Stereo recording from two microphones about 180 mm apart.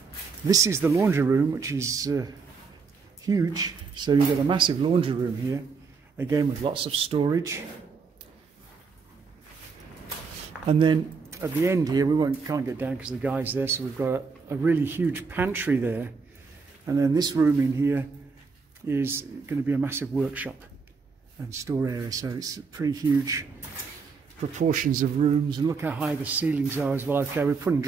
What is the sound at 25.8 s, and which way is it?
Speech, 5° right (ahead or behind).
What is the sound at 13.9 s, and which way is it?
Speech, 15° right (ahead or behind).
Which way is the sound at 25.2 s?
25° right (ahead or behind).